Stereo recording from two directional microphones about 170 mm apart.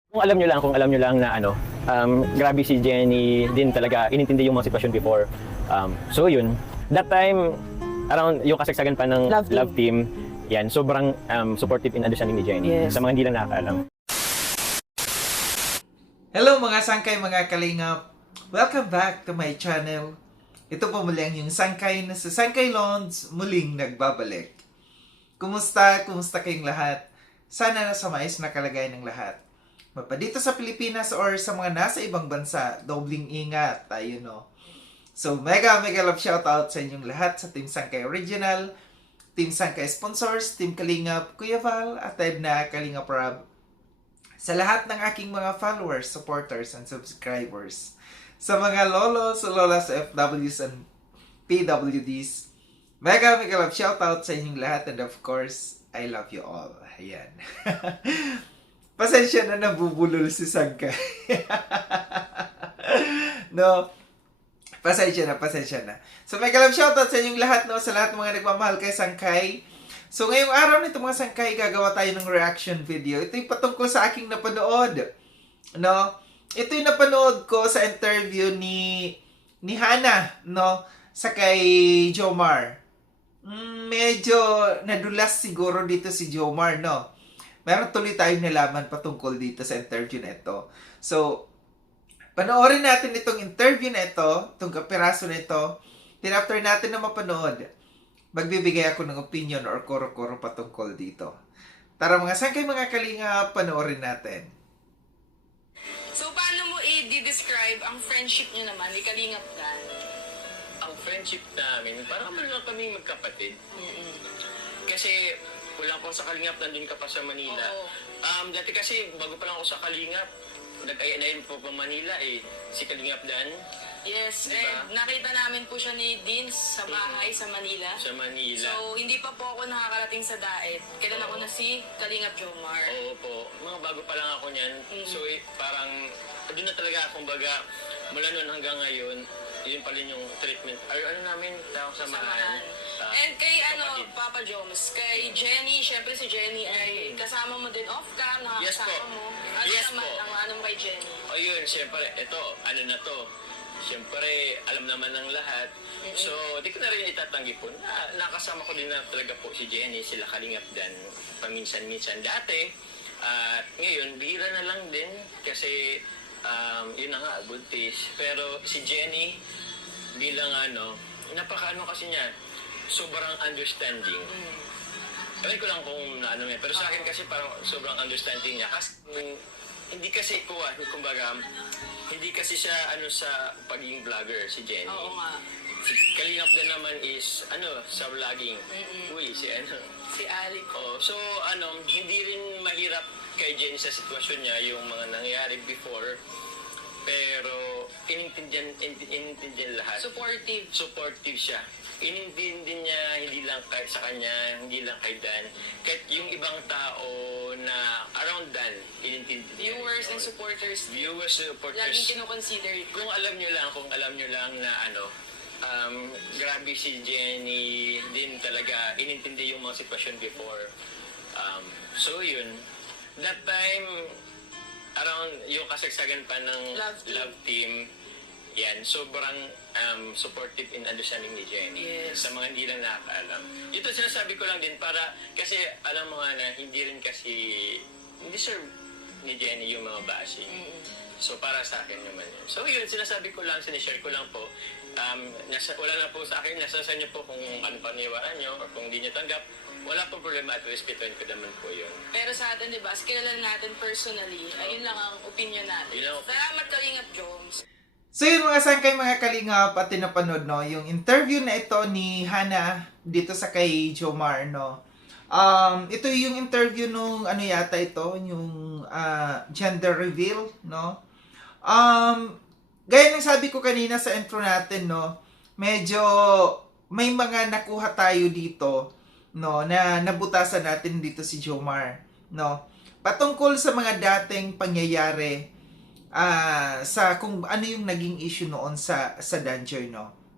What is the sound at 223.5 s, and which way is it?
Music, 30° left (ahead or behind).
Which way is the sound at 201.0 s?
30° left (ahead or behind).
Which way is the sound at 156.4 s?
30° left (ahead or behind).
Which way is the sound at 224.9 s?
30° left (ahead or behind).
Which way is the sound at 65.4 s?
5° left (ahead or behind).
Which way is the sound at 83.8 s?
5° left (ahead or behind).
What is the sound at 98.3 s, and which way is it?
Speech, 5° left (ahead or behind).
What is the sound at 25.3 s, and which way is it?
Speech, 5° left (ahead or behind).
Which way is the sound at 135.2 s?
30° left (ahead or behind).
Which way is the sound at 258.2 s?
Centre (ahead or behind).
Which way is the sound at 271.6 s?
Centre (ahead or behind).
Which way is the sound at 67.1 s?
Centre (ahead or behind).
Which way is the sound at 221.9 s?
30° left (ahead or behind).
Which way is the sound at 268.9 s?
Centre (ahead or behind).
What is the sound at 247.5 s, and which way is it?
A man's voice, 30° left (ahead or behind).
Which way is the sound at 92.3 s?
5° left (ahead or behind).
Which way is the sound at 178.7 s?
30° left (ahead or behind).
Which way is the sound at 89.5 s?
Centre (ahead or behind).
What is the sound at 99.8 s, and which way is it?
Speech, centre (ahead or behind).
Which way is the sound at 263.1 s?
Centre (ahead or behind).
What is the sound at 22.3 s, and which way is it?
Speech, centre (ahead or behind).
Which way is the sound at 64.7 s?
5° left (ahead or behind).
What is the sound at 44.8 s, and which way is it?
Speech, centre (ahead or behind).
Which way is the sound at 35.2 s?
Centre (ahead or behind).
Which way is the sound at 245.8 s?
30° left (ahead or behind).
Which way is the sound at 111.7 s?
30° left (ahead or behind).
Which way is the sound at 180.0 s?
30° left (ahead or behind).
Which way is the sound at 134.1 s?
30° left (ahead or behind).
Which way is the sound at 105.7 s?
30° left (ahead or behind).